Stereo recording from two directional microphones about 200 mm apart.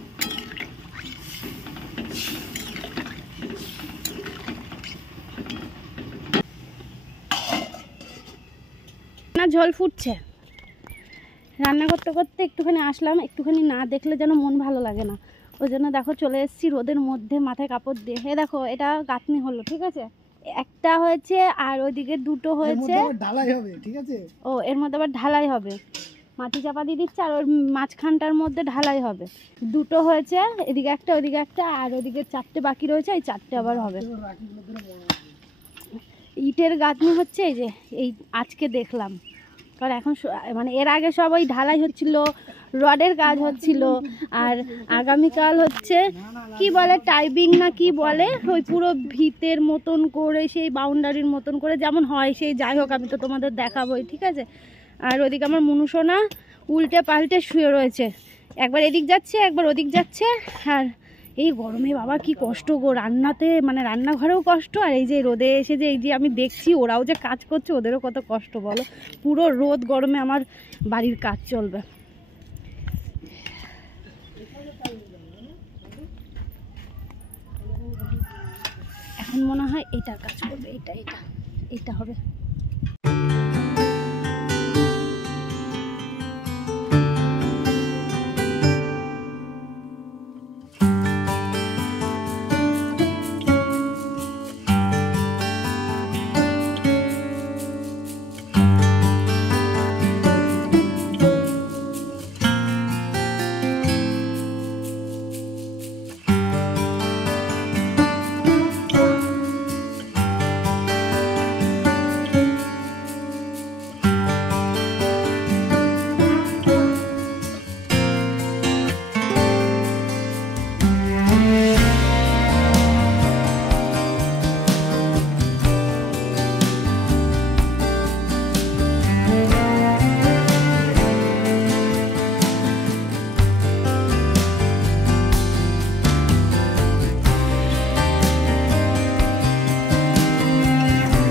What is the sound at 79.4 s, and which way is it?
A woman's voice, 10° left (ahead or behind).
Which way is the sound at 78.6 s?
20° right (ahead or behind).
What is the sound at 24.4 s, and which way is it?
Speech, centre (ahead or behind).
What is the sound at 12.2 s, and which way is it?
Speech, 20° left (ahead or behind).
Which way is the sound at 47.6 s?
10° left (ahead or behind).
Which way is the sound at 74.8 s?
30° left (ahead or behind).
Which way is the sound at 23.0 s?
45° left (ahead or behind).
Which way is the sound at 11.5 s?
5° left (ahead or behind).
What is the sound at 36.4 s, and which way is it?
A woman's voice, 10° left (ahead or behind).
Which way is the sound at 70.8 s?
10° left (ahead or behind).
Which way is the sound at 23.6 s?
50° left (ahead or behind).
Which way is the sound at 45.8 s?
5° left (ahead or behind).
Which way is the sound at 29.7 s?
15° left (ahead or behind).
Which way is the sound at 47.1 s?
10° left (ahead or behind).